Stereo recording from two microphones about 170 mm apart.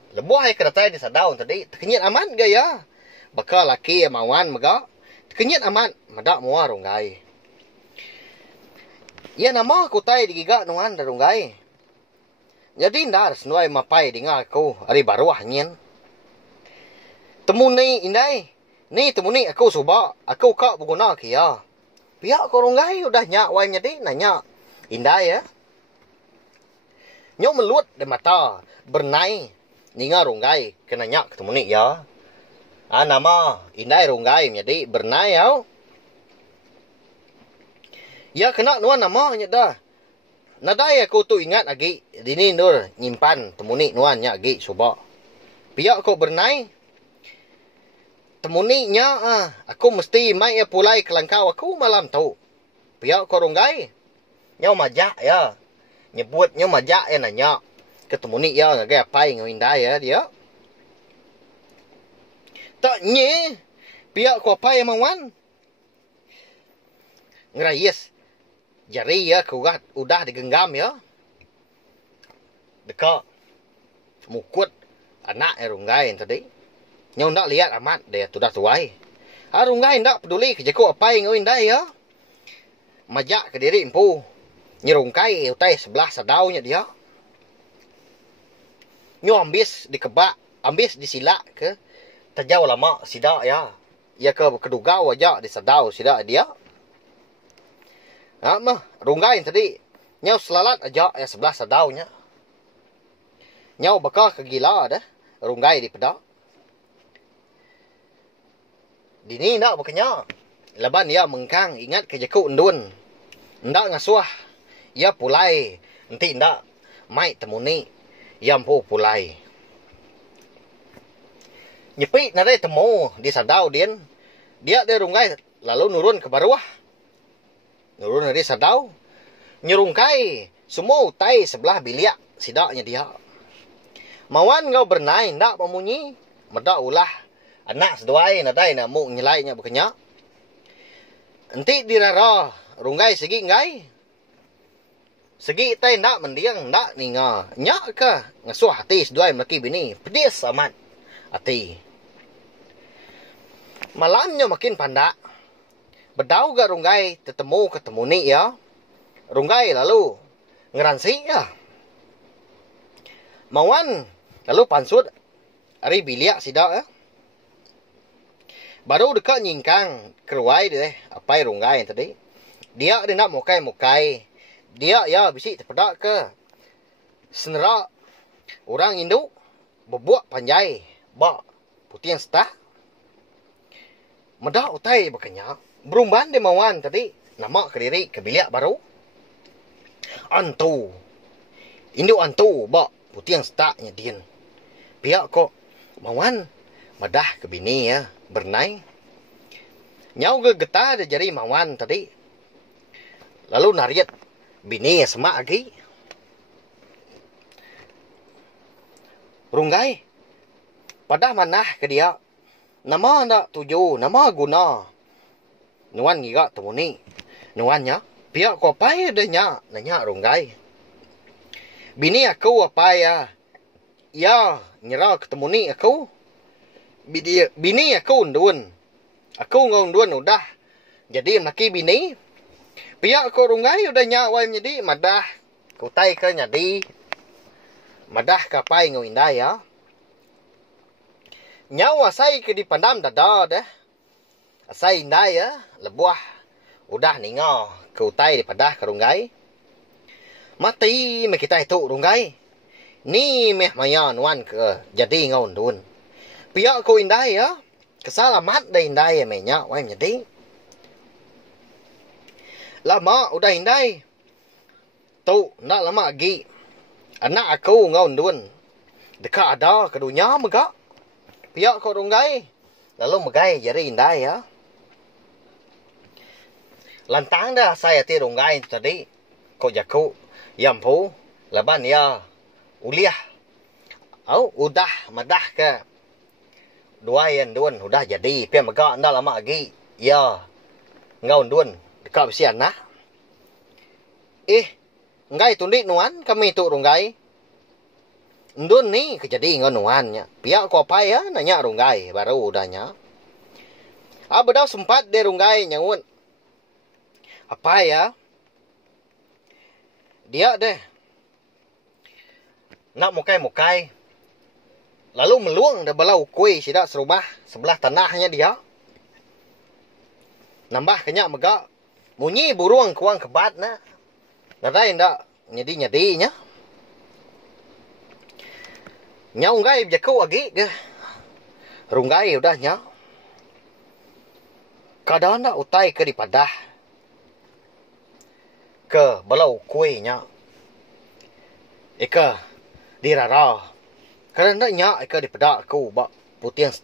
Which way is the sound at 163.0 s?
35° left (ahead or behind).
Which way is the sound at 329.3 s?
35° left (ahead or behind).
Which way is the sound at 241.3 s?
35° left (ahead or behind).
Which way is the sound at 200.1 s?
35° left (ahead or behind).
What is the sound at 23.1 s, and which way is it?
Speech, 35° left (ahead or behind).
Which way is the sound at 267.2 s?
35° left (ahead or behind).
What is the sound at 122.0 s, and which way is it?
Speech, 60° left (ahead or behind).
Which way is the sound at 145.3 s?
35° left (ahead or behind).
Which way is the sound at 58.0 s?
35° left (ahead or behind).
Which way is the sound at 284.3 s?
35° left (ahead or behind).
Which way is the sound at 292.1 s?
35° left (ahead or behind).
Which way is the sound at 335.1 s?
35° left (ahead or behind).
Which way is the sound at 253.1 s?
30° left (ahead or behind).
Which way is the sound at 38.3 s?
35° left (ahead or behind).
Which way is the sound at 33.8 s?
35° left (ahead or behind).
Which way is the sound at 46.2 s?
35° left (ahead or behind).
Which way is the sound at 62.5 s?
35° left (ahead or behind).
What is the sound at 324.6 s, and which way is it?
Speech, 35° left (ahead or behind).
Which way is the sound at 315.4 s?
35° left (ahead or behind).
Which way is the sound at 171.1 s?
35° left (ahead or behind).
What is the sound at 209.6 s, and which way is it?
Speech, 35° left (ahead or behind).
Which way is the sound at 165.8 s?
90° left.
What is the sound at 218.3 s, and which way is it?
Speech, 35° left (ahead or behind).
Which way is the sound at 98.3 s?
30° left (ahead or behind).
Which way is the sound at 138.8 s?
35° left (ahead or behind).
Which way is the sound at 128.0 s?
35° left (ahead or behind).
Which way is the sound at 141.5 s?
35° left (ahead or behind).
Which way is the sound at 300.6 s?
35° left (ahead or behind).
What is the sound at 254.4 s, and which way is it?
A man's voice, 35° left (ahead or behind).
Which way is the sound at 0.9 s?
35° left (ahead or behind).